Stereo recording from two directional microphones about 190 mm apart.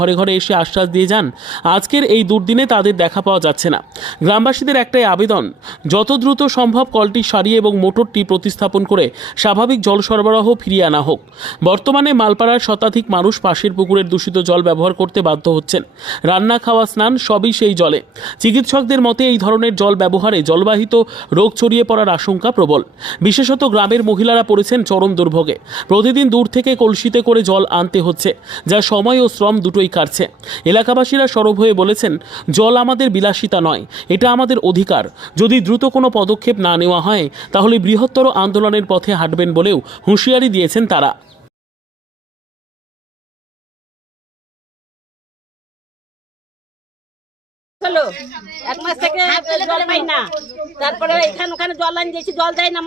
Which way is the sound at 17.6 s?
25° right (ahead or behind).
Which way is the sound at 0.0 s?
25° right (ahead or behind).